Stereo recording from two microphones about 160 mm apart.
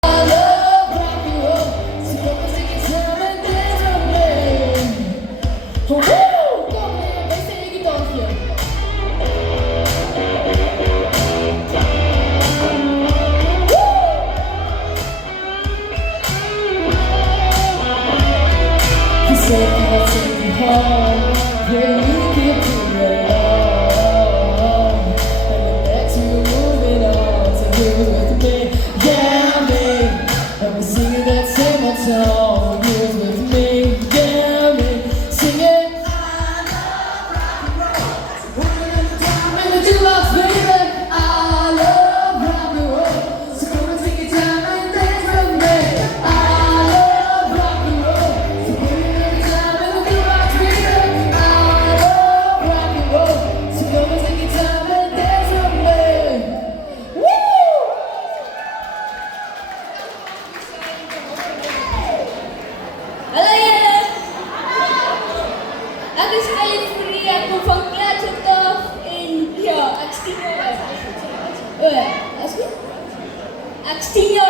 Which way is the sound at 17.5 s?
40° left (ahead or behind).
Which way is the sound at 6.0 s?
45° left (ahead or behind).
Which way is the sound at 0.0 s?
40° left (ahead or behind).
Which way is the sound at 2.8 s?
45° left (ahead or behind).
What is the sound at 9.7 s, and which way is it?
Music, 45° left (ahead or behind).